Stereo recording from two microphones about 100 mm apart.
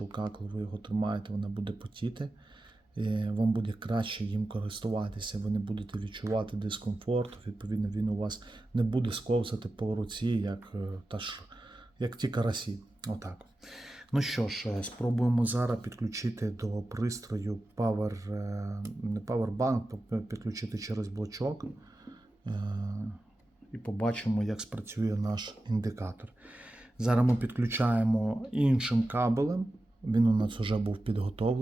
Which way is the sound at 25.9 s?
30° right (ahead or behind).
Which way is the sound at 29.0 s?
25° right (ahead or behind).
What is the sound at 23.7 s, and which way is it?
Speech, 10° left (ahead or behind).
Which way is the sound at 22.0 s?
50° right (ahead or behind).